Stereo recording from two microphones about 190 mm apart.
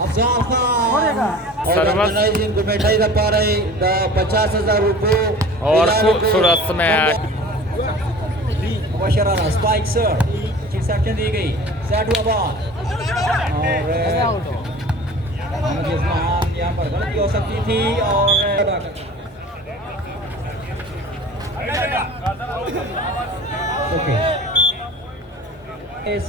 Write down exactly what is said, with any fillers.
मिठाई का पा रहे पचास हजार रुपये और खूबसूरत मैच स्पाइक सर ठीक सेक्शन दी गई सेट हुआ बॉल और यहाँ पर गलती हो सकती थी और ओके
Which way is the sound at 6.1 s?
5° left (ahead or behind).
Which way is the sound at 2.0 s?
50° right (ahead or behind).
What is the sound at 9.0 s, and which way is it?
Speech, 55° right (ahead or behind).